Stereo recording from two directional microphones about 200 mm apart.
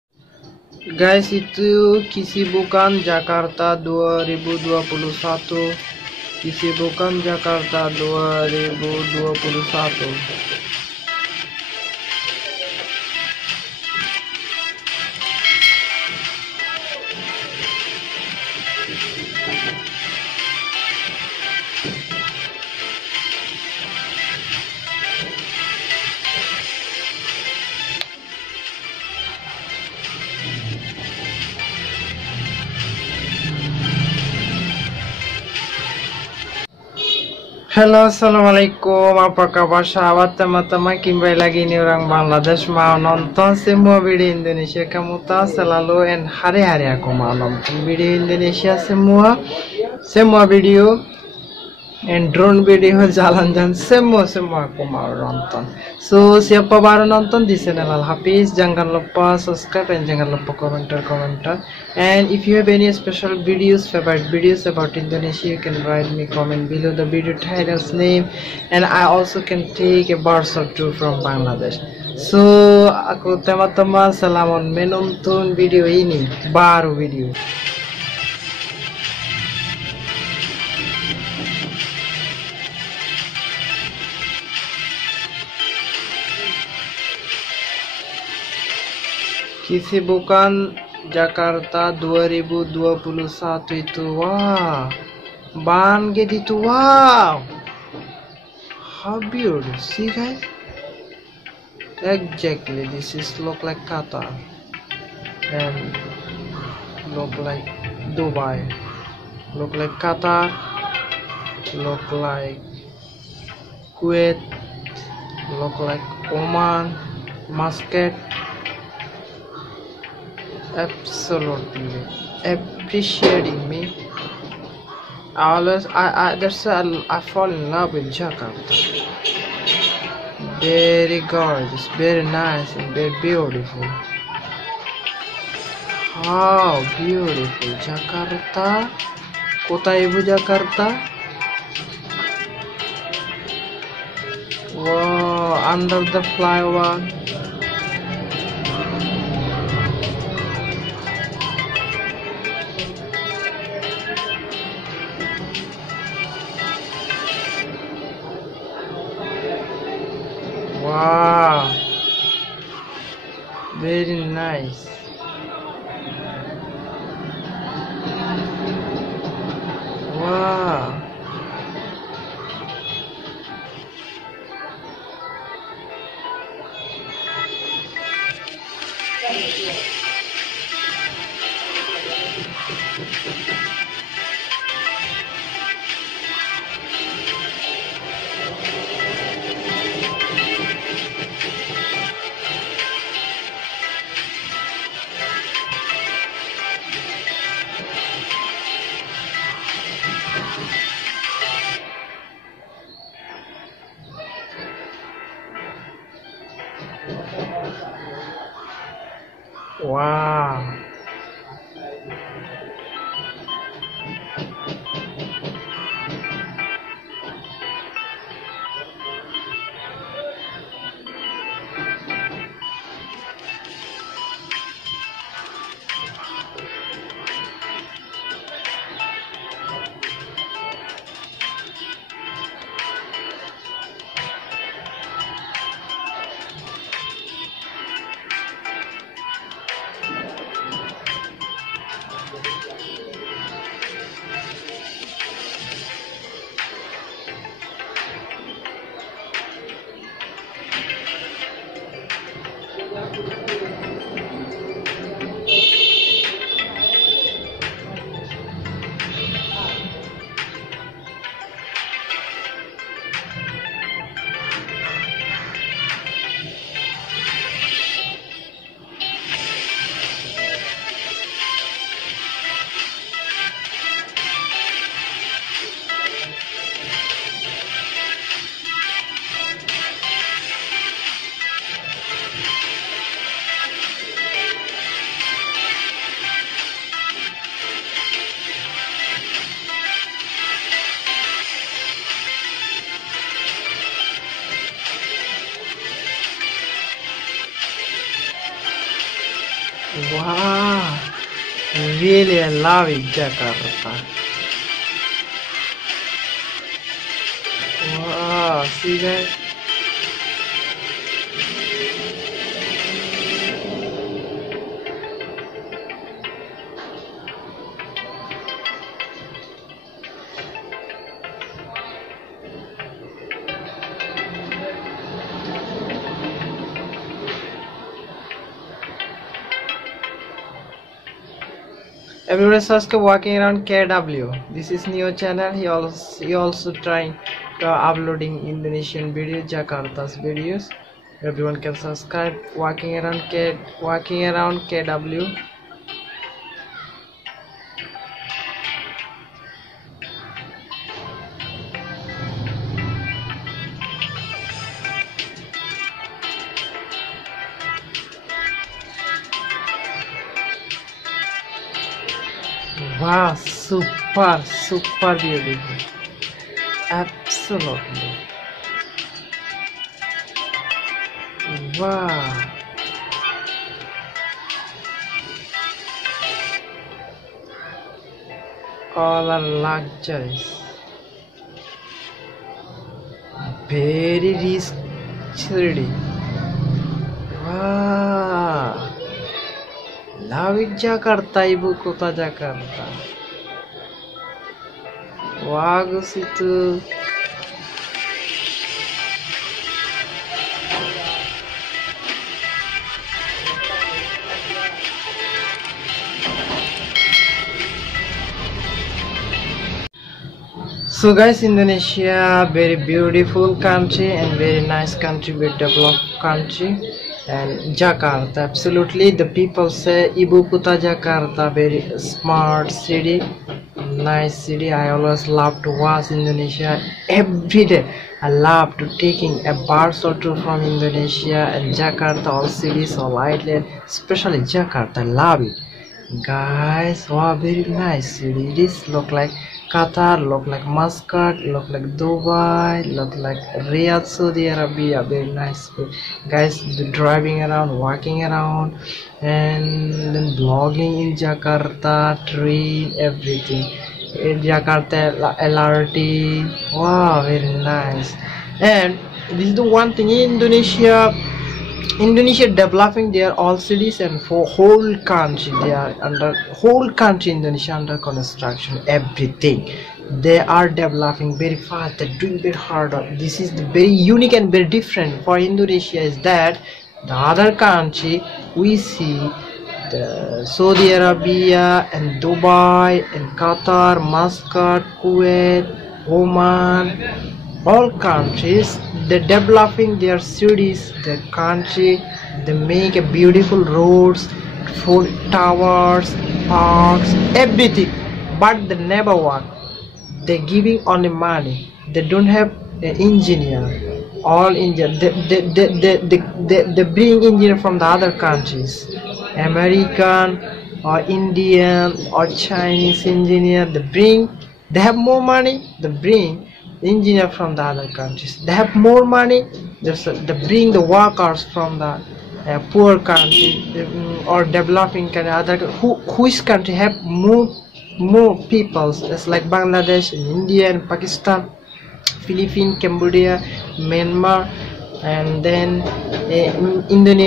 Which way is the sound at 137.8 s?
Centre (ahead or behind).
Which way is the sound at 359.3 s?
40° left (ahead or behind).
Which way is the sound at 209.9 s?
Centre (ahead or behind).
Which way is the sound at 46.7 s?
5° right (ahead or behind).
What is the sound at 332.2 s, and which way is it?
Speech, 5° right (ahead or behind).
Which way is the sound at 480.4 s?
Centre (ahead or behind).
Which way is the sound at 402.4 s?
40° left (ahead or behind).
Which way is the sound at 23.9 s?
40° left (ahead or behind).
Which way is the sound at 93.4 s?
Centre (ahead or behind).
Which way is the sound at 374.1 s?
40° left (ahead or behind).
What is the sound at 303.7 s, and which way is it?
Music, 40° left (ahead or behind).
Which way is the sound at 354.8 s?
40° left (ahead or behind).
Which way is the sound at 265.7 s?
40° left (ahead or behind).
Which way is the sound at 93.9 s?
Centre (ahead or behind).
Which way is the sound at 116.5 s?
Centre (ahead or behind).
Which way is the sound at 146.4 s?
Centre (ahead or behind).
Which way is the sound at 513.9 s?
5° right (ahead or behind).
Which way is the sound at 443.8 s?
Centre (ahead or behind).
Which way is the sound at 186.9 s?
40° left (ahead or behind).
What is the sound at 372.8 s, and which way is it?
Music, 40° left (ahead or behind).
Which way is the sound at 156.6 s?
40° left (ahead or behind).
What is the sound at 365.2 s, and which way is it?
Music, 40° left (ahead or behind).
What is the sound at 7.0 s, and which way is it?
Speech, centre (ahead or behind).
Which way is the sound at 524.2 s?
Centre (ahead or behind).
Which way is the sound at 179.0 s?
40° left (ahead or behind).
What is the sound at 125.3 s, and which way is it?
Speech, centre (ahead or behind).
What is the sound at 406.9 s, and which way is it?
Train, 40° left (ahead or behind).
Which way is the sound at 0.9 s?
5° right (ahead or behind).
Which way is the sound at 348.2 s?
40° left (ahead or behind).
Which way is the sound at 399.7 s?
40° left (ahead or behind).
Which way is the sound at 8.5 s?
40° left (ahead or behind).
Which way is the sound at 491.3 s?
Centre (ahead or behind).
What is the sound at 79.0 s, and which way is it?
Music, 40° left (ahead or behind).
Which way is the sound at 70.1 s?
5° right (ahead or behind).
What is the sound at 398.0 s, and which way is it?
Music, 40° left (ahead or behind).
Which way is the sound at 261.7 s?
40° left (ahead or behind).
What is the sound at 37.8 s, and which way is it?
Speech, centre (ahead or behind).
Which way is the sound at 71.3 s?
Centre (ahead or behind).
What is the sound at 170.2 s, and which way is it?
Speech, centre (ahead or behind).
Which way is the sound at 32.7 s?
40° left (ahead or behind).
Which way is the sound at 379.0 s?
Centre (ahead or behind).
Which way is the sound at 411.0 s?
Centre (ahead or behind).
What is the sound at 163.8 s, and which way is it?
Speech, centre (ahead or behind).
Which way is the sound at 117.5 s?
Centre (ahead or behind).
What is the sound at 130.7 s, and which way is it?
Speech, centre (ahead or behind).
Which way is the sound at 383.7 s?
Centre (ahead or behind).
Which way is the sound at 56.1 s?
5° right (ahead or behind).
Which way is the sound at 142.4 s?
40° left (ahead or behind).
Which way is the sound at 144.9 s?
5° right (ahead or behind).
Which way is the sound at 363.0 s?
Centre (ahead or behind).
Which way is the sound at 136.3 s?
5° right (ahead or behind).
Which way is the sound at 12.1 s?
40° left (ahead or behind).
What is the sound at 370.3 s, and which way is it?
Music, 40° left (ahead or behind).